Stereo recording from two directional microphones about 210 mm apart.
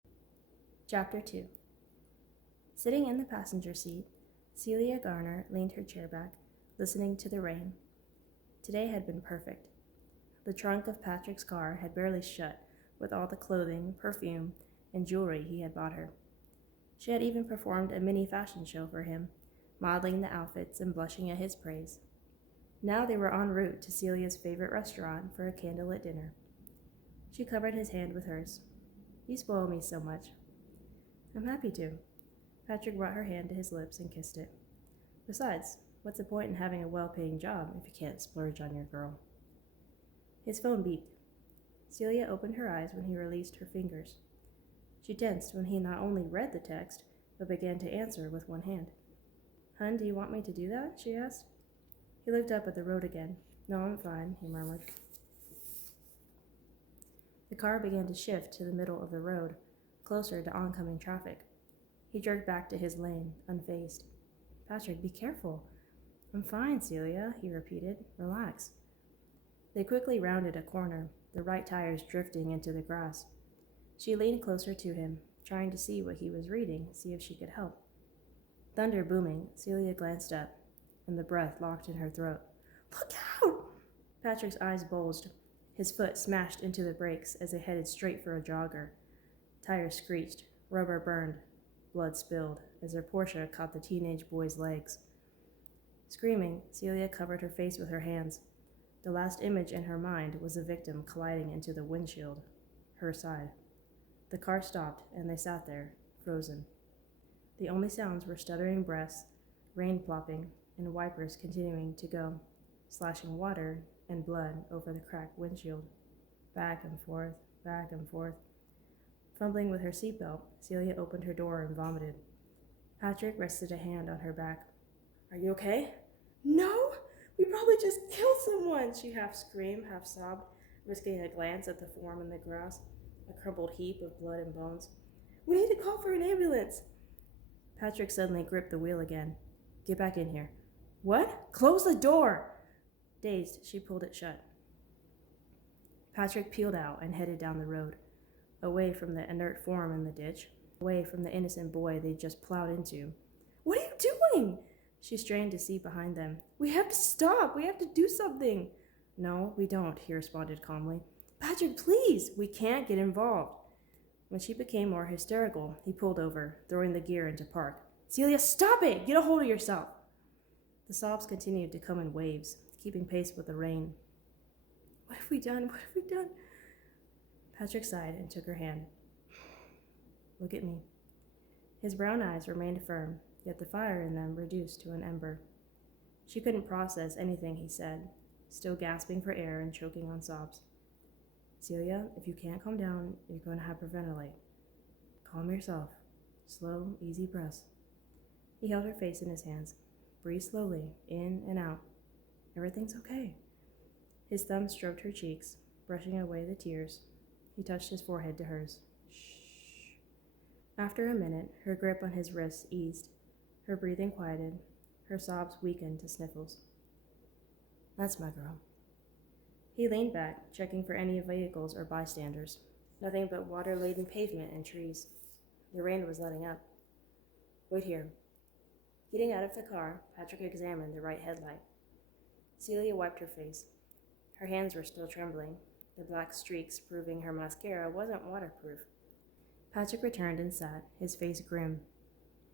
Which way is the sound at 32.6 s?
30° right (ahead or behind).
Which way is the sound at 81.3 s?
35° right (ahead or behind).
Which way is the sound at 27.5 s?
35° right (ahead or behind).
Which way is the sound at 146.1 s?
35° right (ahead or behind).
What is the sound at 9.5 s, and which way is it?
Speech, 30° right (ahead or behind).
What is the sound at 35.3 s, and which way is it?
A woman's voice, 30° right (ahead or behind).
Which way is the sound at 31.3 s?
35° right (ahead or behind).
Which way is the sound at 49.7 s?
30° right (ahead or behind).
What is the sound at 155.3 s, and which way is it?
A woman's voice, 35° right (ahead or behind).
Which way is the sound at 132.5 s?
35° right (ahead or behind).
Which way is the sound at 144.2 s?
35° right (ahead or behind).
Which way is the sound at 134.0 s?
30° right (ahead or behind).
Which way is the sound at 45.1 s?
30° right (ahead or behind).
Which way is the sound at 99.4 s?
35° right (ahead or behind).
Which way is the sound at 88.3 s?
40° right (ahead or behind).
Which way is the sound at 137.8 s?
35° right (ahead or behind).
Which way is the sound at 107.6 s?
35° right (ahead or behind).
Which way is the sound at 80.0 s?
40° right (ahead or behind).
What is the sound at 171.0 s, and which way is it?
A woman's voice, 30° right (ahead or behind).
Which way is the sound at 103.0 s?
35° right (ahead or behind).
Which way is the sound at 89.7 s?
35° right (ahead or behind).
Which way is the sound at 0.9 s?
30° right (ahead or behind).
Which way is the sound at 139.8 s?
35° right (ahead or behind).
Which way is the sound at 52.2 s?
30° right (ahead or behind).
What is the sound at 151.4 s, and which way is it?
A woman's voice, 35° right (ahead or behind).